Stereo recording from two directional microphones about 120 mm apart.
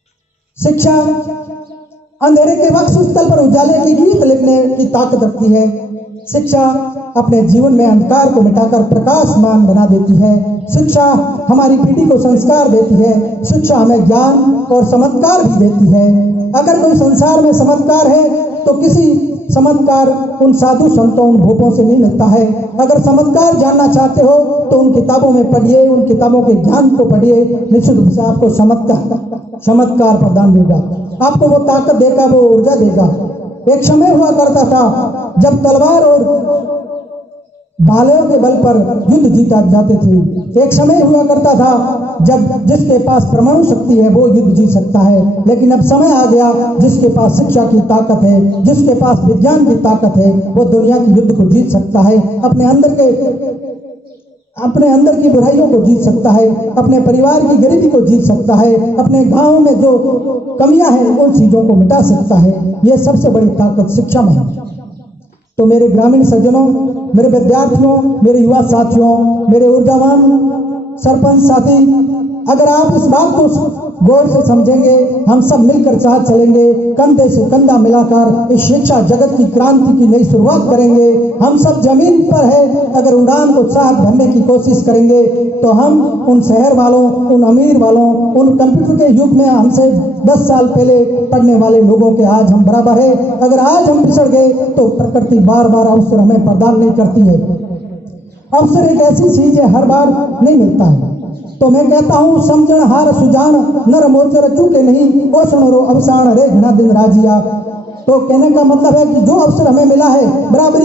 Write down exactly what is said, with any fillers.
शिक्षा अंधेरे के वक्त स्थल पर उजाले की गीत लिखने की ताकत रखती है। शिक्षा अपने जीवन में अंधकार को मिटाकर प्रकाशमान बना देती है। शिक्षा हमारी पीढ़ी को संस्कार देती है। शिक्षा हमें ज्ञान और चमत्कार भी देती है। अगर कोई संसार में चमत्कार है तो किसी चमत्कार उन साधु संतों उन भूपों से नहीं मिलता है। अगर चमत्कार जानना चाहते हो तो उन किताबों में पढ़िए, उन किताबों के ज्ञान को पढ़िए, निश्चित रूप से आपको चमत्कार चमत्कार प्रदान देगा, आपको वो ताकत देगा, वो ऊर्जा देगा। एक समय हुआ करता था जब तलवार और भालों के बल पर युद्ध जीता जाते थे। एक समय हुआ करता था जब जिसके पास परमाणु शक्ति है वो युद्ध जीत सकता है। लेकिन अब समय आ गया जिसके पास शिक्षा की ताकत है, जिसके पास विज्ञान की ताकत है, वो दुनिया के युद्ध को जीत सकता है। अपने अंदर के अपने अंदर की बुराइयों को जीत सकता है, अपने परिवार की गरीबी को जीत सकता है, अपने गांव में जो कमियां हैं उन चीजों को मिटा सकता है। यह सबसे बड़ी ताकत शिक्षा में है। तो मेरे ग्रामीण सज्जनों, मेरे विद्यार्थियों, मेरे युवा साथियों, मेरे ऊर्जावान सरपंच साथी, अगर आप इस बात को गौर से समझेंगे, हम सब मिलकर साथ चलेंगे, कंधे से कंधा मिलाकर इस शिक्षा जगत की क्रांति की नई शुरुआत करेंगे। हम सब जमीन पर है, अगर उड़ान को साथ भरने की कोशिश करेंगे तो हम उन शहर वालों, उन अमीर वालों, उन कंप्यूटर के युग में हमसे दस साल पहले पढ़ने वाले लोगों के आज हम बराबर है। अगर आज हम पिछड़ गए तो प्रकृति बार बार अवसर हमें प्रदान नहीं करती है। अवसर एक ऐसी चीज है, हर बार नहीं मिलता है। तो मैं कहता हूँ समझण हार सुजान नर मोचर चूके नहीं ओसन रो अवसान रे घना दिन राजिया। तो कहने का मतलब है कि जो अवसर हमें मिला है बराबरी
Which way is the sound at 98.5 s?
20° left (ahead or behind).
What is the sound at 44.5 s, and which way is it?
Music, 20° left (ahead or behind).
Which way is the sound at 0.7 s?
20° left (ahead or behind).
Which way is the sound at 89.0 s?
20° left (ahead or behind).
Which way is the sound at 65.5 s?
20° left (ahead or behind).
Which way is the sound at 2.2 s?
20° left (ahead or behind).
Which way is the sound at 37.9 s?
20° left (ahead or behind).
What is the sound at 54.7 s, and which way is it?
Music, 20° left (ahead or behind).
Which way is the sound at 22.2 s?
20° left (ahead or behind).